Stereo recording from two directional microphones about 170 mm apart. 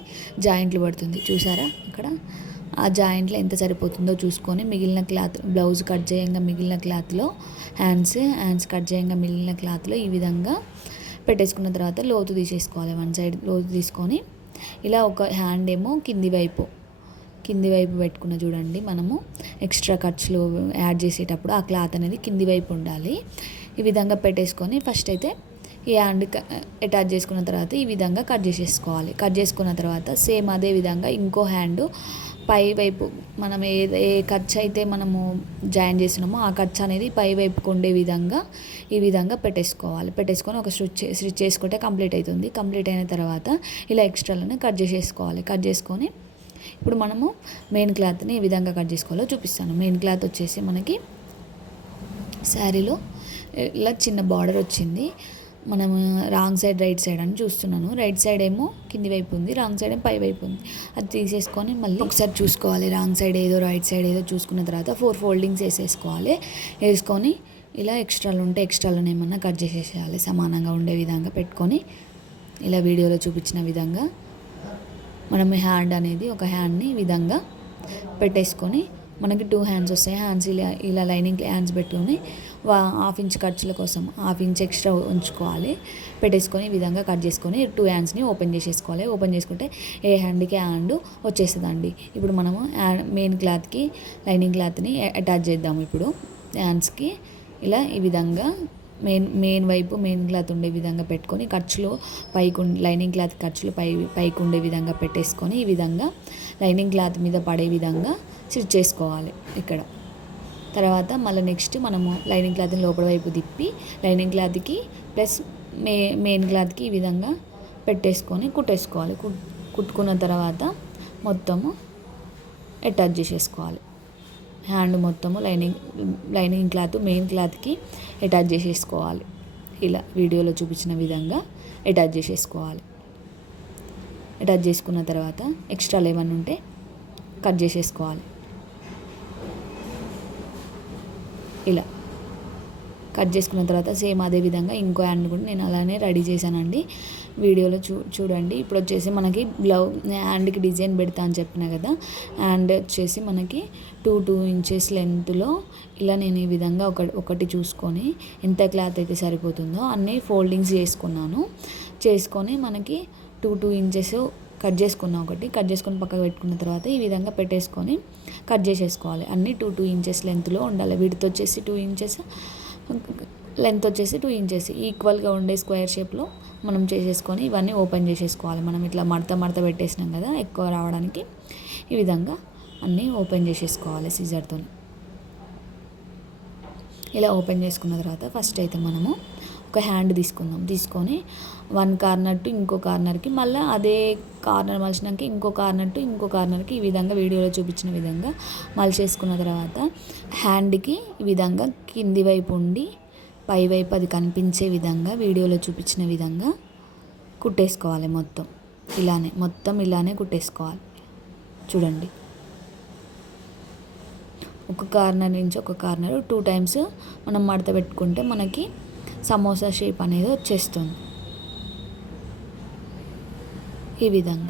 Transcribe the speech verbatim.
జాయింట్లు పడుతుంది. చూసారా ఇక్కడ ఆ జాయింట్లో ఎంత సరిపోతుందో చూసుకొని మిగిలిన క్లాత్ బ్లౌజ్ కట్ చేయంగా మిగిలిన క్లాత్లో హ్యాండ్స్ హ్యాండ్స్ కట్ చేయంగా మిగిలిన క్లాత్లో ఈ విధంగా పెట్టేసుకున్న తర్వాత లోతు తీసేసుకోవాలి. వన్ సైడ్ లోతు తీసుకొని ఇలా ఒక హ్యాండ్ ఏమో కింది వైపు కింది వైపు పెట్టుకున్న చూడండి. మనము ఎక్స్ట్రా ఖర్చులు యాడ్ చేసేటప్పుడు ఆ క్లాత్ అనేది కింది వైపు ఉండాలి. ఈ విధంగా పెట్టేసుకొని ఫస్ట్ అయితే ఈ హ్యాండ్ అటాచ్ చేసుకున్న తర్వాత ఈ విధంగా కట్ చేసేసుకోవాలి. కట్ చేసుకున్న తర్వాత సేమ్ అదే విధంగా ఇంకో హ్యాండ్ పై వైపు మనం ఏ ఏ ఖర్చు అయితే మనము జాయిన్ చేస్తున్నామో ఆ ఖర్చు అనేది పై వైపుకు ఉండే విధంగా ఈ విధంగా పెట్టేసుకోవాలి. పెట్టేసుకొని ఒక స్టిచ్ స్టిచ్ చేసుకుంటే కంప్లీట్ అవుతుంది. కంప్లీట్ అయిన తర్వాత ఇలా ఎక్స్ట్రాలను కట్ చేసేసుకోవాలి. కట్ చేసుకొని ఇప్పుడు మనము మెయిన్ క్లాత్ని ఏ విధంగా కట్ చేసుకోవాలో చూపిస్తాను. మెయిన్ క్లాత్ వచ్చేసి మనకి శారీలో ఇలా చిన్న బార్డర్ వచ్చింది. మనము రాంగ్ సైడ్ రైట్ సైడ్ అని చూస్తున్నాను. రైట్ సైడ్ ఏమో కింది వైపు ఉంది, రాంగ్ సైడ్ ఏమో పై వైపు ఉంది. అది తీసేసుకొని మళ్ళీ ఒకసారి చూసుకోవాలి. రాంగ్ సైడ్ ఏదో రైట్ సైడ్ ఏదో చూసుకున్న తర్వాత ఫోర్ ఫోల్డింగ్స్ వేసేసుకోవాలి. వేసుకొని ఇలా ఎక్స్ట్రాలు ఉంటే ఎక్స్ట్రాలను ఏమన్నా కట్ చేసేసేయాలి. సమానంగా ఉండే విధంగా పెట్టుకొని ఇలా వీడియోలో చూపించిన విధంగా మనం హ్యాండ్ అనేది ఒక హ్యాండ్ని ఈ విధంగా పెట్టేసుకొని మనకి టూ హ్యాండ్స్ వస్తాయి. హ్యాండ్స్ ఇలా ఇలా లైనింగ్ హ్యాండ్స్ పెట్టుకొని హాఫ్ ఇంచ్ ఖర్చుల కోసం హాఫ్ ఇంచ్ ఎక్స్ట్రా ఉంచుకోవాలి. పెట్టేసుకొని ఈ విధంగా కట్ చేసుకొని టూ హ్యాండ్స్ని ఓపెన్ చేసేసుకోవాలి. ఓపెన్ చేసుకుంటే ఏ హ్యాండ్కి హ్యాండ్ వచ్చేస్తుందండి. ఇప్పుడు మనము మెయిన్ క్లాత్కి లైనింగ్ క్లాత్ని అటాచ్ చేద్దాము. ఇప్పుడు హ్యాండ్స్కి ఇలా ఈ విధంగా మెయిన్ మెయిన్ వైపు మెయిన్ క్లాత్ ఉండే విధంగా పెట్టుకొని ఖర్చులు పైకి లైనింగ్ క్లాత్ ఖర్చులు పై పైకి ఉండే విధంగా పెట్టేసుకొని ఈ విధంగా లైనింగ్ క్లాత్ మీద పడే విధంగా స్టిచ్ చేసుకోవాలి. ఇక్కడ తర్వాత మళ్ళీ నెక్స్ట్ మనము లైనింగ్ క్లాత్ని లోపల వైపు తిప్పి లైనింగ్ క్లాత్కి ప్లస్ మే మెయిన్ క్లాత్కి ఈ విధంగా పెట్టేసుకొని కుట్టేసుకోవాలి. కుట్టుకున్న తర్వాత మొత్తము అటాచ్ చేసేసుకోవాలి. హ్యాండ్ మొత్తము లైనింగ్ లైనింగ్ క్లాత్ మెయిన్ క్లాత్కి అటాచ్ చేసేసుకోవాలి. ఇలా వీడియోలో చూపించిన విధంగా అటాచ్ చేసేసుకోవాలి. అటాచ్ చేసుకున్న తర్వాత ఎక్స్ట్రాలు ఏమన్నా ఉంటే కట్ చేసేసుకోవాలి. ఇలా కట్ చేసుకున్న తర్వాత సేమ్ అదే విధంగా ఇంకో హ్యాండ్ కూడా నేను అలానే రెడీ చేశానండి. వీడియోలో చూ చూడండి ఇప్పుడు వచ్చేసి మనకి బ్లౌజ్ హ్యాండ్కి డిజైన్ పెడతా అని చెప్పిన కదా. హ్యాండ్ వచ్చేసి మనకి టూ టూ ఇంచెస్ లెంత్లో ఇలా నేను ఈ విధంగా ఒక ఒకటి చూసుకొని ఎంత క్లాత్ అయితే సరిపోతుందో అన్నీ ఫోల్డింగ్స్ చేసుకున్నాను. చేసుకొని మనకి టూ టూ ఇంచెస్ కట్ చేసుకున్నా. ఒకటి కట్ చేసుకొని పక్కకు పెట్టుకున్న తర్వాత ఈ విధంగా పెట్టేసుకొని కట్ చేసేసుకోవాలి. అన్నీ టూ టూ ఇంచెస్ లెంత్లో ఉండాలి. విడ్త్ వచ్చేసి టూ ఇంచెస్ లెంత్ వచ్చేసి టూ ఇంచెస్ ఈక్వల్గా ఉండే స్క్వేర్ షేప్లో మనం చేసేసుకొని ఇవన్నీ ఓపెన్ చేసేసుకోవాలి. మనం ఇట్లా మడత మడత పెట్టేసినాం కదా ఎక్కువ రావడానికి ఈ విధంగా అన్నీ ఓపెన్ చేసేసుకోవాలి సిజర్తో. ఇలా ఓపెన్ చేసుకున్న తర్వాత ఫస్ట్ అయితే మనము ఒక హ్యాండ్ తీసుకుందాం. తీసుకొని వన్ కార్నర్ టు ఇంకో కార్నర్కి మళ్ళీ అదే కార్నర్ మలిచినాక ఇంకో కార్నర్ టు ఇంకో కార్నర్కి ఈ విధంగా వీడియోలో చూపించిన విధంగా మలిచేసుకున్న తర్వాత హ్యాండ్కి ఈ విధంగా కింది వైపు ఉండి పై వైపు అది కనిపించే విధంగా వీడియోలో చూపించిన విధంగా కుట్టేసుకోవాలి. మొత్తం ఇలానే మొత్తం ఇలానే కుట్టేసుకోవాలి. చూడండి ఒక కార్నర్ నుంచి ఒక కార్నర్ టూ టైమ్స్ మనం మడత పెట్టుకుంటే మనకి సమోసా షేప్ అనేది వచ్చేస్తుంది. ఈ విధంగా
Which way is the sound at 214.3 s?
45° right (ahead or behind).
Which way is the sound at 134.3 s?
45° right (ahead or behind).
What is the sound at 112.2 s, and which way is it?
A woman's voice, 45° right (ahead or behind).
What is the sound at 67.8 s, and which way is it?
A woman's voice, 50° right (ahead or behind).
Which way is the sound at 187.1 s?
45° right (ahead or behind).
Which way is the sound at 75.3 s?
50° right (ahead or behind).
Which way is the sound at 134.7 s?
45° right (ahead or behind).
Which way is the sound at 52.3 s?
50° right (ahead or behind).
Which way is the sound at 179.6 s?
45° right (ahead or behind).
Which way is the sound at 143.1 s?
45° right (ahead or behind).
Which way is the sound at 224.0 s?
45° right (ahead or behind).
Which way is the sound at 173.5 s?
40° right (ahead or behind).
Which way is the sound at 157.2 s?
45° right (ahead or behind).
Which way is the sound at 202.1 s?
45° right (ahead or behind).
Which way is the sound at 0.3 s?
50° right (ahead or behind).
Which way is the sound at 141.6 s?
45° right (ahead or behind).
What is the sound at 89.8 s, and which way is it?
A woman's voice, 50° right (ahead or behind).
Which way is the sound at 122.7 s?
40° right (ahead or behind).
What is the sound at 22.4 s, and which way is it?
A woman's voice, 50° right (ahead or behind).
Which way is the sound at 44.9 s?
50° right (ahead or behind).